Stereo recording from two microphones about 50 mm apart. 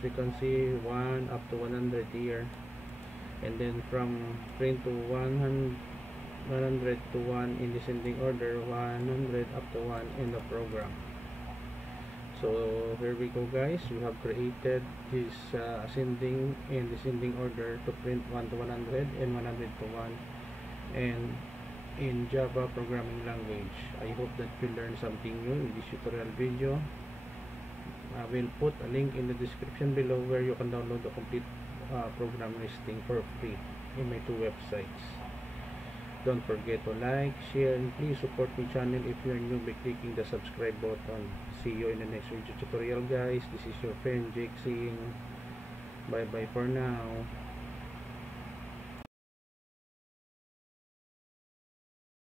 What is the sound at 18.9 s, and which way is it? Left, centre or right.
Speech, centre.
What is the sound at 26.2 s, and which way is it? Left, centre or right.
Speech, centre.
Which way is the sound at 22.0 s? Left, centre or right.
Centre.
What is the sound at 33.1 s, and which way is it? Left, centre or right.
Speech, right.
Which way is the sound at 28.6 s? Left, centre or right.
Centre.